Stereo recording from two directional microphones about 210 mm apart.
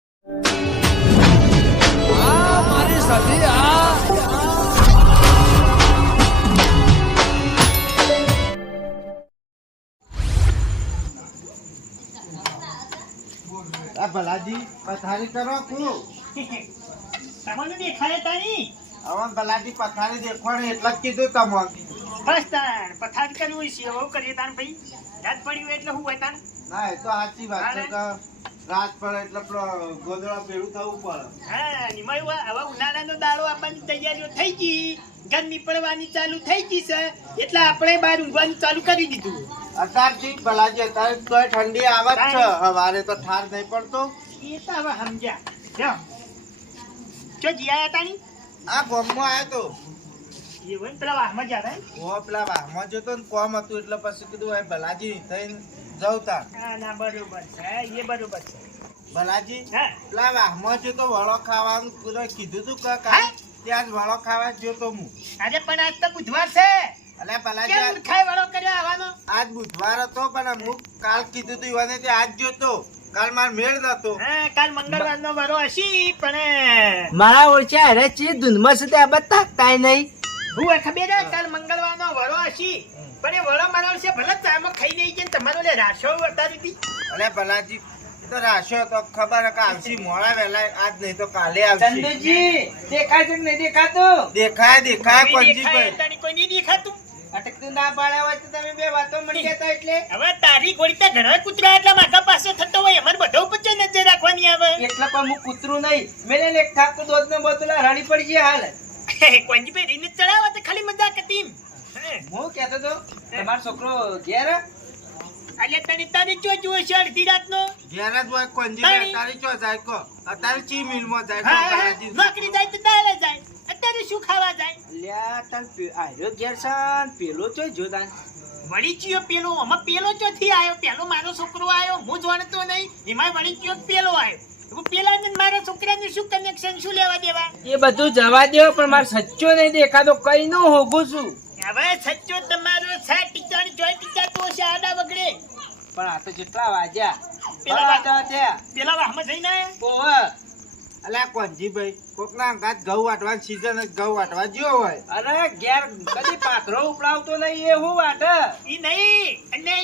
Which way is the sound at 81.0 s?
10° left (ahead or behind).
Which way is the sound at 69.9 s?
10° right (ahead or behind).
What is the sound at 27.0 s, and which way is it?
Speech, centre (ahead or behind).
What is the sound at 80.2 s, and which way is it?
Music, centre (ahead or behind).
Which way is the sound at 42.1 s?
20° left (ahead or behind).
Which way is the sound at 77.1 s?
20° left (ahead or behind).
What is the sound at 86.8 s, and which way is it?
Speech, centre (ahead or behind).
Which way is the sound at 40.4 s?
5° right (ahead or behind).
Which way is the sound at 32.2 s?
5° left (ahead or behind).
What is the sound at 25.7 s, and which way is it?
A man's voice, 25° left (ahead or behind).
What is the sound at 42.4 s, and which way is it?
Speech, centre (ahead or behind).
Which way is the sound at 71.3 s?
15° left (ahead or behind).